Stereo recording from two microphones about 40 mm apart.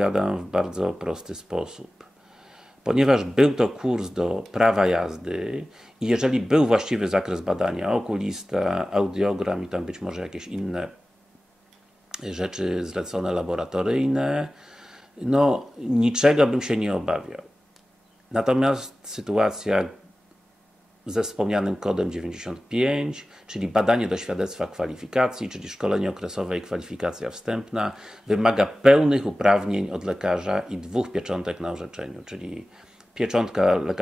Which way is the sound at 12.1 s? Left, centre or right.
Centre.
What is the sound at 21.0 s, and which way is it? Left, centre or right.
Speech, centre.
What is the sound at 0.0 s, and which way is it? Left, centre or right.
Speech, centre.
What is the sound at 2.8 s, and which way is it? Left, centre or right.
Speech, centre.